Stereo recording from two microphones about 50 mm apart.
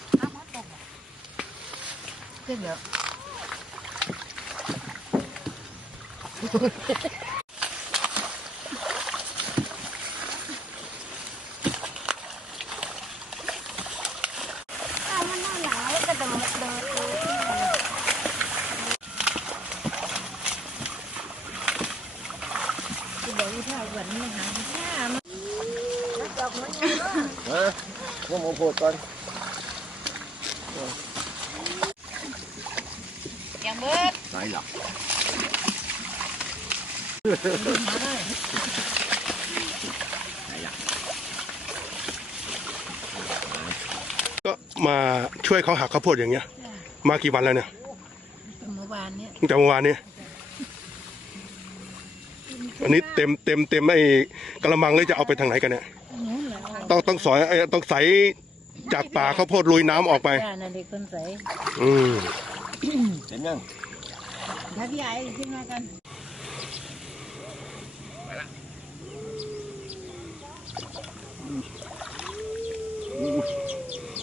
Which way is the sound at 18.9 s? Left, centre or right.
Centre.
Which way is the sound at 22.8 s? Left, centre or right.
Centre.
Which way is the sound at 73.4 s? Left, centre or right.
Right.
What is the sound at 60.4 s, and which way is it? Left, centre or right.
Speech, centre.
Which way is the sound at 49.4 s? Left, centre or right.
Centre.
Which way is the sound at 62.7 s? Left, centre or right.
Right.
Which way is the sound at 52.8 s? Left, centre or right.
Centre.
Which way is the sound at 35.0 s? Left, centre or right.
Right.